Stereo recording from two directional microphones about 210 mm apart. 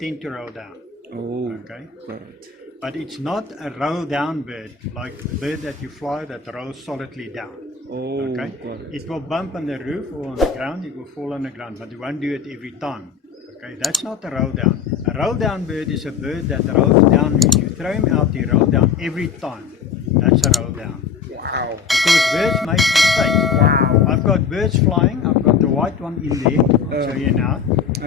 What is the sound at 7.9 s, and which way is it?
Speech, 50° right (ahead or behind).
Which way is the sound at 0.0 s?
Centre (ahead or behind).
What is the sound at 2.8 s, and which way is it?
Speech, centre (ahead or behind).